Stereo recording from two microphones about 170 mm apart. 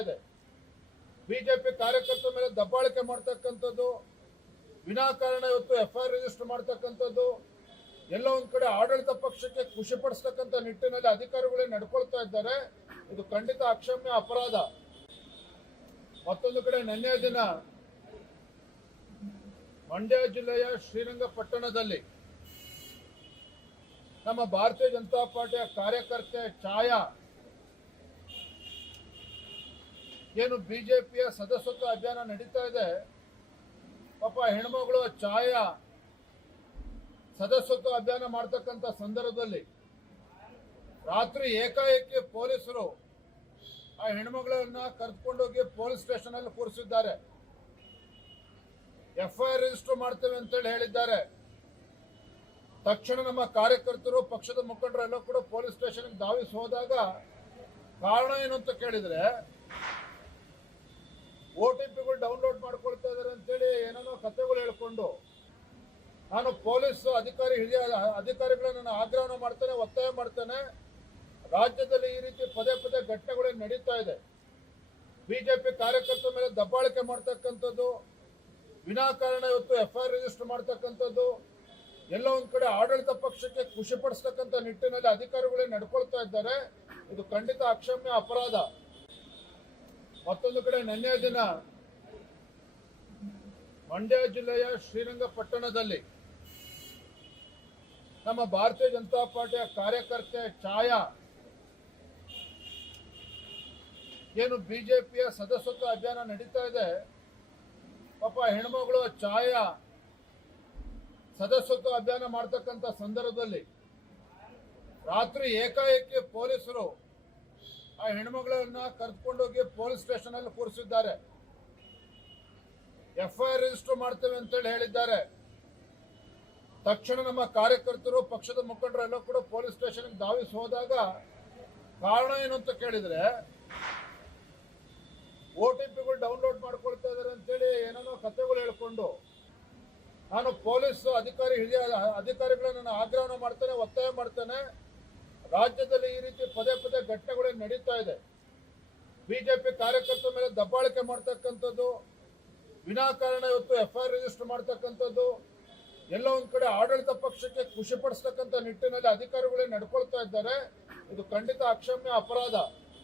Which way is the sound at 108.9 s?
5° left (ahead or behind).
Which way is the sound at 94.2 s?
10° left (ahead or behind).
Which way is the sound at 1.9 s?
35° left (ahead or behind).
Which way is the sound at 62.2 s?
10° left (ahead or behind).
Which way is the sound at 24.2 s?
10° left (ahead or behind).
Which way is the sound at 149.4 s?
10° left (ahead or behind).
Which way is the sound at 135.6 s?
10° left (ahead or behind).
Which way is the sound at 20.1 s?
10° left (ahead or behind).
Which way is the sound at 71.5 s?
10° left (ahead or behind).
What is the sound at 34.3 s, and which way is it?
A man's voice, 5° left (ahead or behind).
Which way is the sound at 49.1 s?
10° left (ahead or behind).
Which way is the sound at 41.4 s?
10° left (ahead or behind).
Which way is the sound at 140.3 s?
10° left (ahead or behind).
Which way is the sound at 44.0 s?
10° left (ahead or behind).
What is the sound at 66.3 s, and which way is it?
A man's voice, 10° left (ahead or behind).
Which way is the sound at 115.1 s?
10° left (ahead or behind).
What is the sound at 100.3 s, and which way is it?
A man's voice, 5° left (ahead or behind).